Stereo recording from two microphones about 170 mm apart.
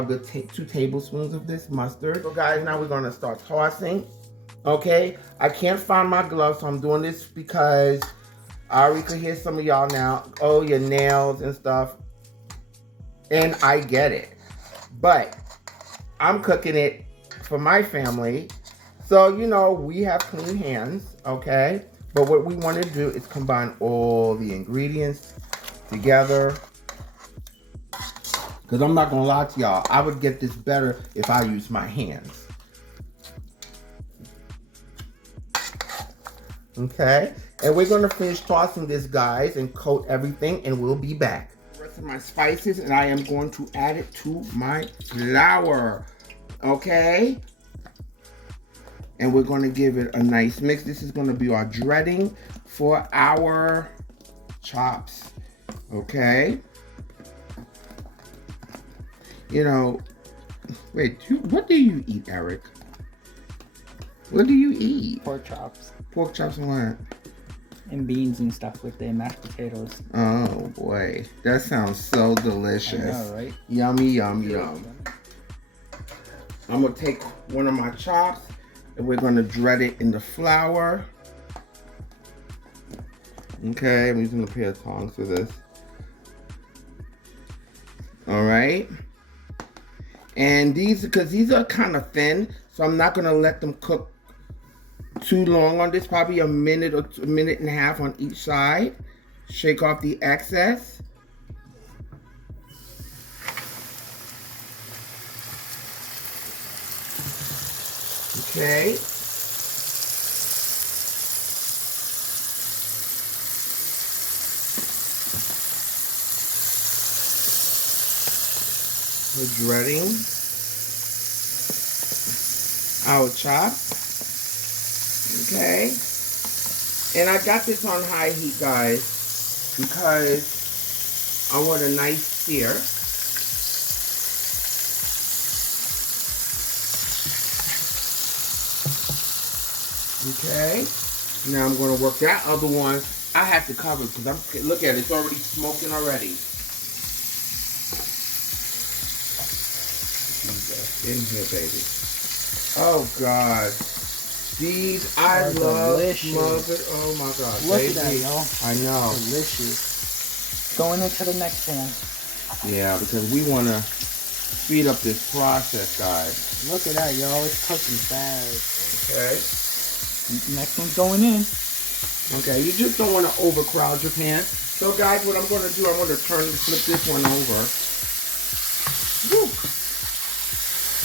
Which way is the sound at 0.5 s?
35° right (ahead or behind).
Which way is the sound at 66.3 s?
90° left.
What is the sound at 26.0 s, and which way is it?
Speech, 55° right (ahead or behind).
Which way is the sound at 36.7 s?
40° right (ahead or behind).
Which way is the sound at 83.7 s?
90° left.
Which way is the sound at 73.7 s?
75° left (ahead or behind).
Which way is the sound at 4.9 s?
35° right (ahead or behind).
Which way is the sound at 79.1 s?
90° left.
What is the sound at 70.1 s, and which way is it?
Speech, 85° left.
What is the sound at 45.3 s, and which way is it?
Speech, 90° left.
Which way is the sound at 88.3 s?
90° left.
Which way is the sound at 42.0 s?
85° left.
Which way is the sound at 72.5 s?
80° left.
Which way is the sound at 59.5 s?
90° left.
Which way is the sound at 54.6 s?
90° left.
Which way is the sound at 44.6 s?
90° left.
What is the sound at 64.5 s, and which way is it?
Speech, 90° left.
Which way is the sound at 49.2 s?
85° left.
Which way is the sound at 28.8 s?
25° right (ahead or behind).